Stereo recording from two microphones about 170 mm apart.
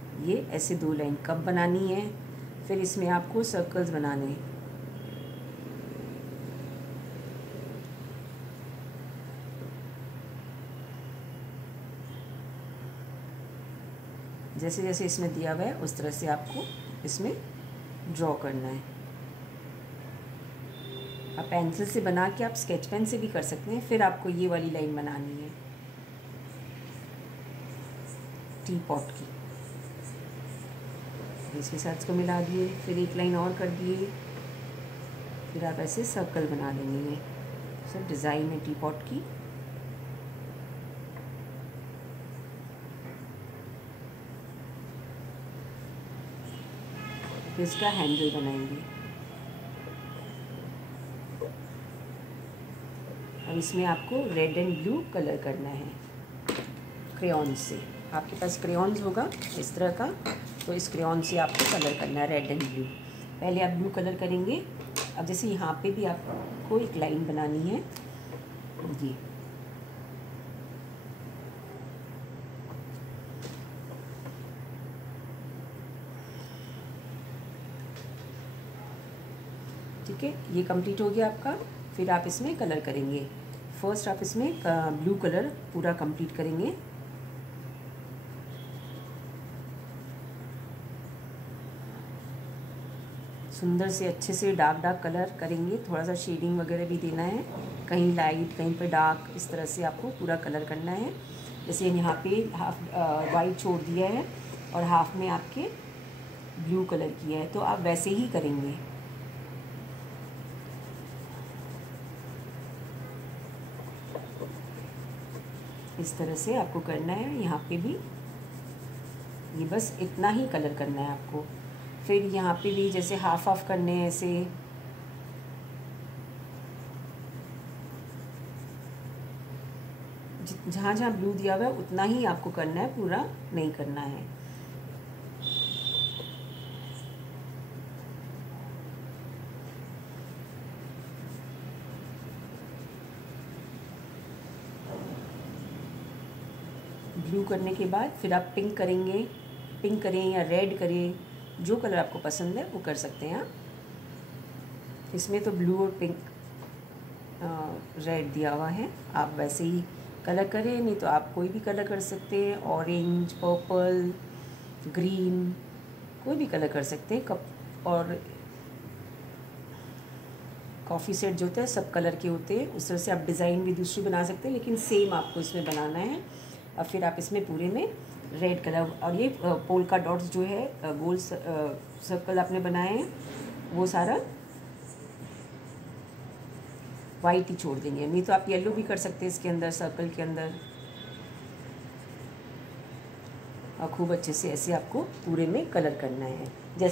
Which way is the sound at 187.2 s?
20° left (ahead or behind).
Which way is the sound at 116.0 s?
25° left (ahead or behind).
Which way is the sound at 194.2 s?
20° left (ahead or behind).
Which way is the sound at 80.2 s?
25° left (ahead or behind).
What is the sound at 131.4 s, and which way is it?
A woman's voice, 20° left (ahead or behind).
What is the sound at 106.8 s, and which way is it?
A woman's voice, 25° left (ahead or behind).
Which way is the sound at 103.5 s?
30° left (ahead or behind).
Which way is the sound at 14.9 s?
15° left (ahead or behind).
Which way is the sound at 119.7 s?
25° left (ahead or behind).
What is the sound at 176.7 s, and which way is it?
A woman's voice, 25° left (ahead or behind).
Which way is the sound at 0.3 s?
5° left (ahead or behind).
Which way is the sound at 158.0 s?
20° left (ahead or behind).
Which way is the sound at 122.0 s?
25° left (ahead or behind).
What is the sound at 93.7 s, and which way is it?
A woman's voice, 10° left (ahead or behind).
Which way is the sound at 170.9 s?
25° left (ahead or behind).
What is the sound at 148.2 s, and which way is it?
A woman's voice, 20° left (ahead or behind).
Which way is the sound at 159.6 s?
25° left (ahead or behind).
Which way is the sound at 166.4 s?
20° left (ahead or behind).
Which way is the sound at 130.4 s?
20° left (ahead or behind).